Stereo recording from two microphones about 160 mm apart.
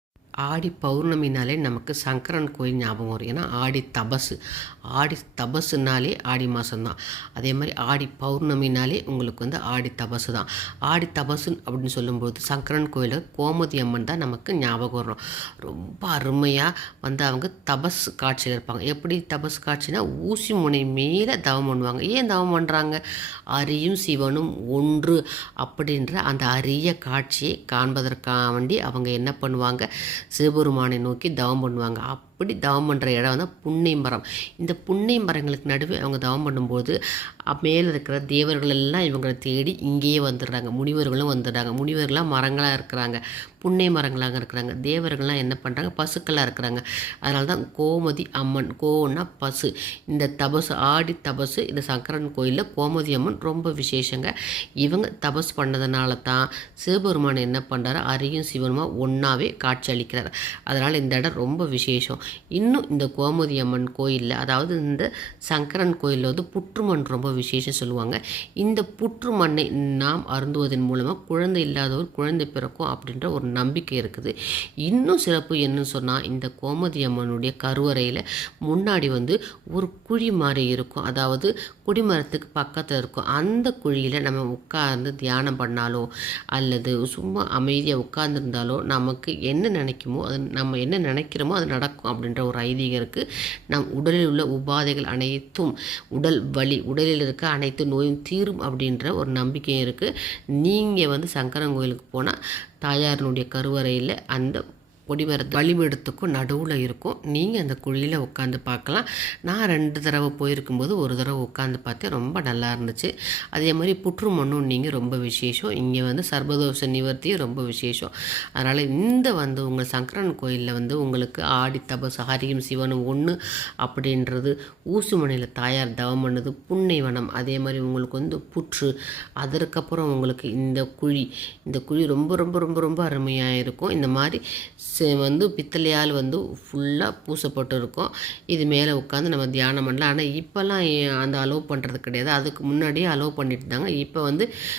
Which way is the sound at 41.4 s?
15° right (ahead or behind).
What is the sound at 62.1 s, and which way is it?
Speech, 10° right (ahead or behind).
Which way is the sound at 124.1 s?
10° right (ahead or behind).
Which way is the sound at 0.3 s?
15° right (ahead or behind).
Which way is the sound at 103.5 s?
10° right (ahead or behind).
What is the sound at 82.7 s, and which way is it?
Speech, 15° right (ahead or behind).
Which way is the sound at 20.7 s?
15° right (ahead or behind).